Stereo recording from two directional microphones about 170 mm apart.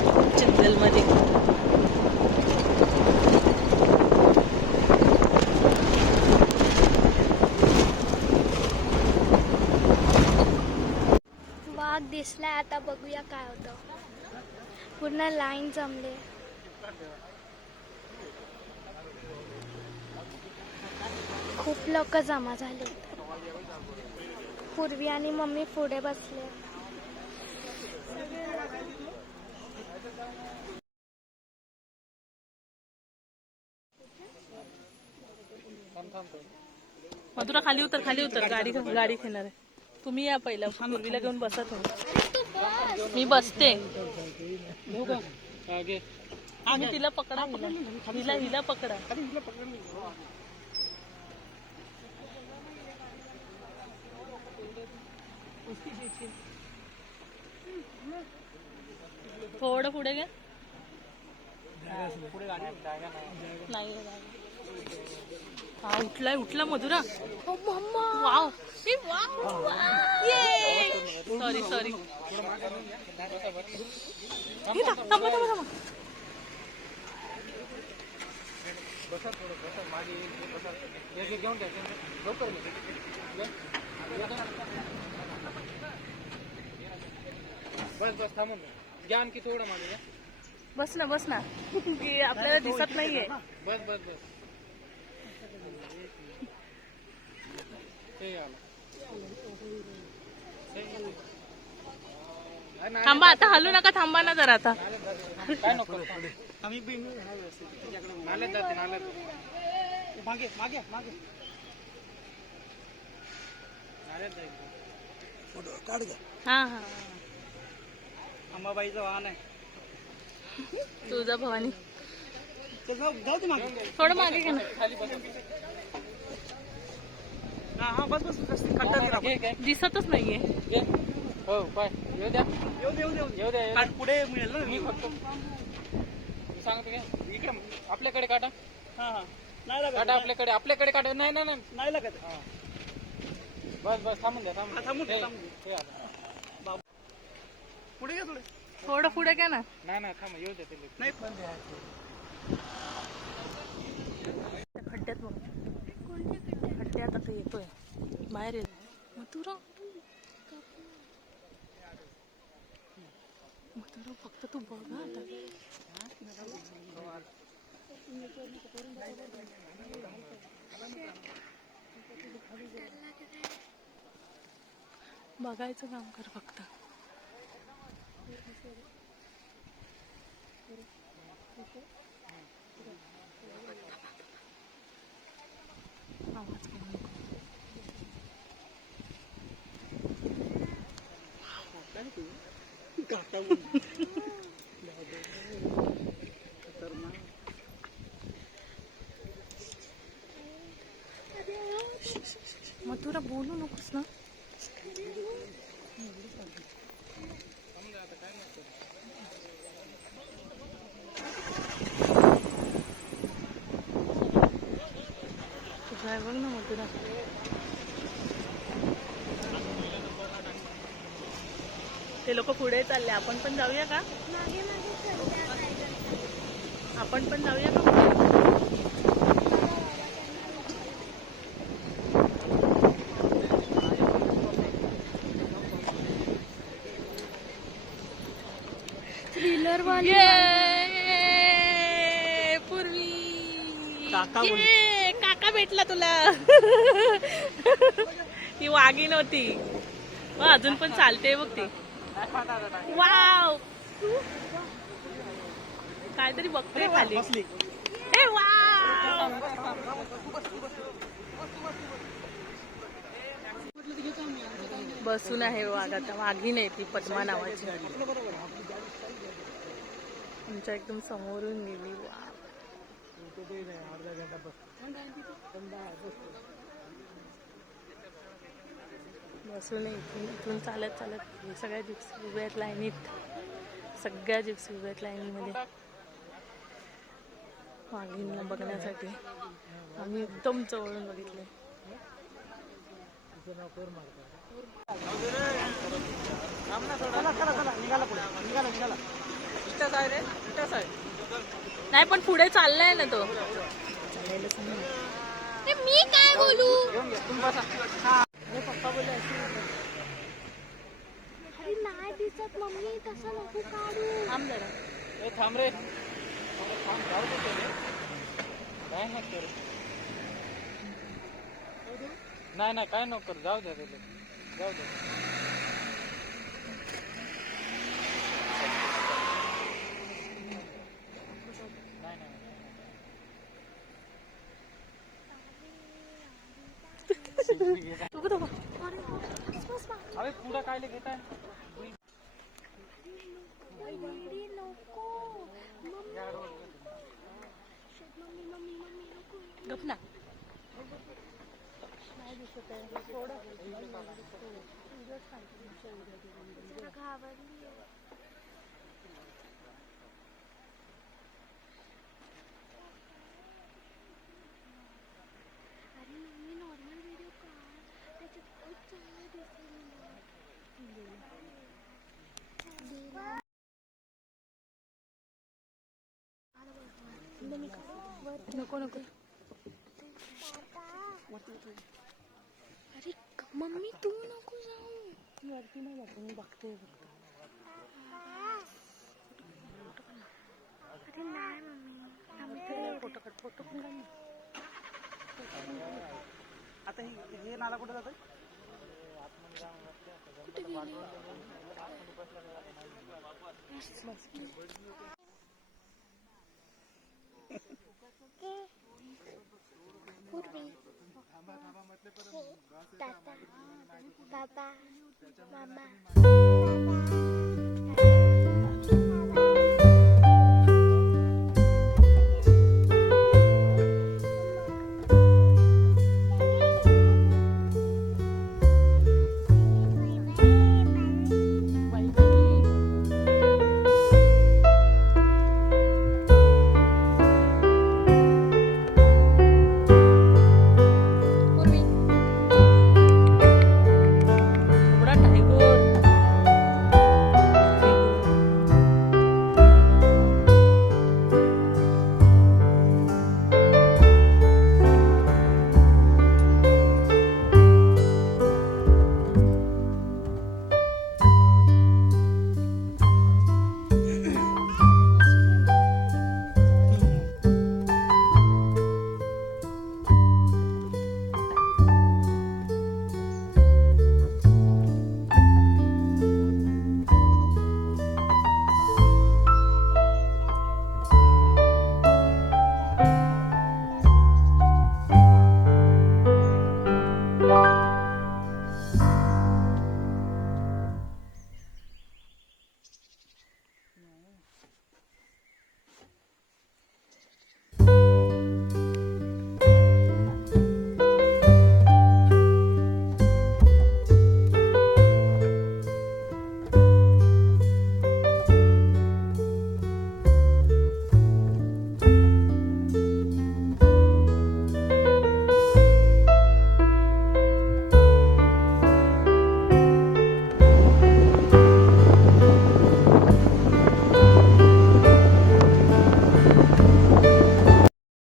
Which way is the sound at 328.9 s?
10° left (ahead or behind).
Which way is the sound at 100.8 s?
50° right (ahead or behind).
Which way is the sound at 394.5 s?
10° right (ahead or behind).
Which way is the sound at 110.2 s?
40° left (ahead or behind).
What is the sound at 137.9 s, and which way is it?
Speech, 35° right (ahead or behind).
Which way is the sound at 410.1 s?
20° right (ahead or behind).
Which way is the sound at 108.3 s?
55° right (ahead or behind).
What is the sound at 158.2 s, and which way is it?
Speech, centre (ahead or behind).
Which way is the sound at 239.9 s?
5° left (ahead or behind).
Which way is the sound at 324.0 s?
75° right (ahead or behind).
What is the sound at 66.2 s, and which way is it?
Speech, centre (ahead or behind).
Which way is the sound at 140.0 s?
35° right (ahead or behind).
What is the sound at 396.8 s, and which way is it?
Speech, 15° right (ahead or behind).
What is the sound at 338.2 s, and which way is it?
Speech, 10° right (ahead or behind).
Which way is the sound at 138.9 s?
45° left (ahead or behind).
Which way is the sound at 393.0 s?
15° right (ahead or behind).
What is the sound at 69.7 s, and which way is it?
Chatter, 30° left (ahead or behind).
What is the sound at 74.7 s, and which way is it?
Speech, 5° right (ahead or behind).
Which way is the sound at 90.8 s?
15° left (ahead or behind).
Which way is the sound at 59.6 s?
40° left (ahead or behind).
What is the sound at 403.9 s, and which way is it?
Speech, 15° left (ahead or behind).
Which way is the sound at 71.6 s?
Centre (ahead or behind).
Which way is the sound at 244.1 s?
Centre (ahead or behind).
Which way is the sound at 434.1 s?
25° right (ahead or behind).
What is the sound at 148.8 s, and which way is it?
Speech, 15° right (ahead or behind).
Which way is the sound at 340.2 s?
Centre (ahead or behind).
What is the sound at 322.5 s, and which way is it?
Speech, 35° left (ahead or behind).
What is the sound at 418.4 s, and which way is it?
Music, centre (ahead or behind).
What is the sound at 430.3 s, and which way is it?
Music, 25° left (ahead or behind).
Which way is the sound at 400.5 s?
25° right (ahead or behind).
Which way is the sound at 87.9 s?
55° right (ahead or behind).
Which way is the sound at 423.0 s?
25° right (ahead or behind).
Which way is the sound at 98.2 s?
55° right (ahead or behind).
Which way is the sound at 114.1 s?
55° right (ahead or behind).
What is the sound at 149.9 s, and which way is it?
Speech, 55° right (ahead or behind).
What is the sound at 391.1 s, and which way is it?
Cat, 10° right (ahead or behind).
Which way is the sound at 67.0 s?
25° left (ahead or behind).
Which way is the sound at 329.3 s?
35° left (ahead or behind).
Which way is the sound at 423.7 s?
Centre (ahead or behind).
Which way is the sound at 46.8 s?
30° left (ahead or behind).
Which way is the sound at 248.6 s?
5° right (ahead or behind).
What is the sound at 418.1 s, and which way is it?
Music, 20° right (ahead or behind).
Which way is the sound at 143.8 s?
35° right (ahead or behind).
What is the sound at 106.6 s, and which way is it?
Speech, 40° left (ahead or behind).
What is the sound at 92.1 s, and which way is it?
Speech, 15° left (ahead or behind).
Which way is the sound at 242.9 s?
35° right (ahead or behind).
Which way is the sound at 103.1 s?
5° right (ahead or behind).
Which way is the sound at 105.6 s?
30° right (ahead or behind).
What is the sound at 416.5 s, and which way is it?
Music, 5° left (ahead or behind).